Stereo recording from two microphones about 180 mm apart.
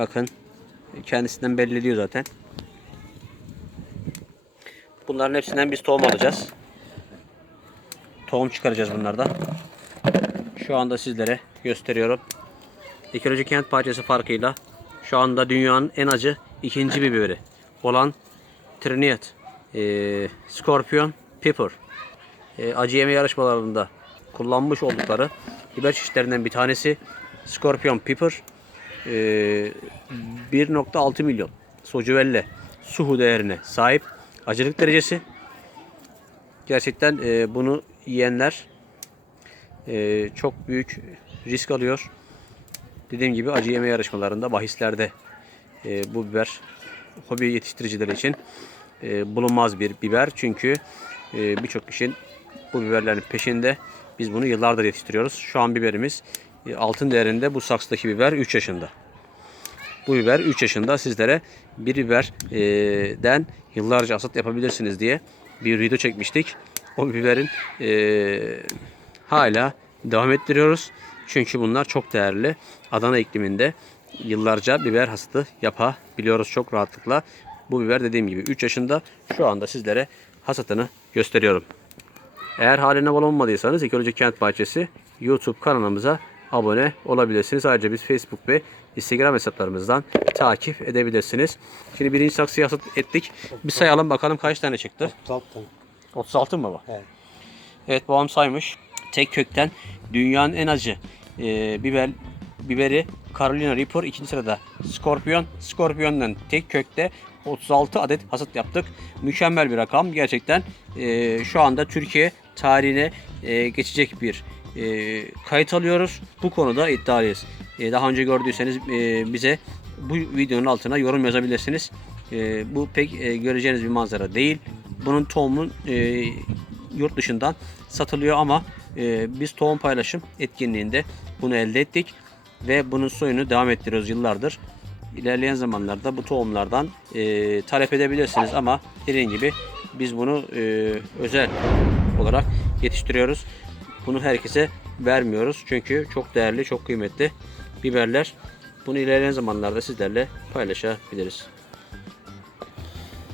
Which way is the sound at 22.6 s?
10° left (ahead or behind).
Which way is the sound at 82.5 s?
15° left (ahead or behind).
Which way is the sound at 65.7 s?
5° left (ahead or behind).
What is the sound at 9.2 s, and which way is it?
Speech, 20° right (ahead or behind).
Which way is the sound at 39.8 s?
10° left (ahead or behind).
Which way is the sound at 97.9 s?
5° left (ahead or behind).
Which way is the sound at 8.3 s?
Centre (ahead or behind).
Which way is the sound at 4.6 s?
5° left (ahead or behind).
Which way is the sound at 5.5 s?
5° left (ahead or behind).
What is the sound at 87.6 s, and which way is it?
Speech, 15° left (ahead or behind).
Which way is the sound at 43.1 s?
10° left (ahead or behind).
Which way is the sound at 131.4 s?
5° left (ahead or behind).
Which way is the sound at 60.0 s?
Centre (ahead or behind).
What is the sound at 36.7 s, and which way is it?
Speech, 10° left (ahead or behind).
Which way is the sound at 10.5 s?
Centre (ahead or behind).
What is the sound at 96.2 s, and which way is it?
Speech, 5° left (ahead or behind).